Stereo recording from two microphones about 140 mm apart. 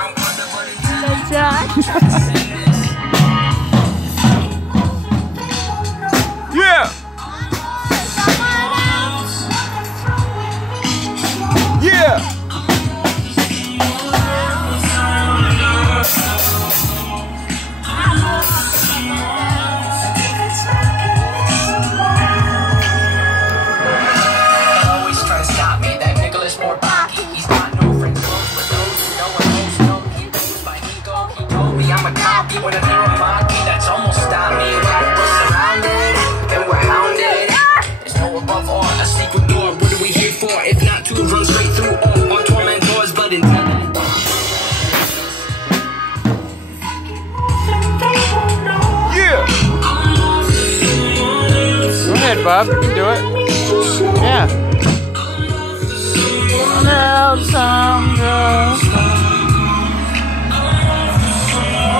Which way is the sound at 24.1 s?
20° right (ahead or behind).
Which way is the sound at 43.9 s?
30° right (ahead or behind).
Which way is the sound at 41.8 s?
55° right (ahead or behind).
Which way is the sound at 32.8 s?
25° right (ahead or behind).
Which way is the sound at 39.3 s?
65° right (ahead or behind).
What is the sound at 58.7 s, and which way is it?
Music, 80° right.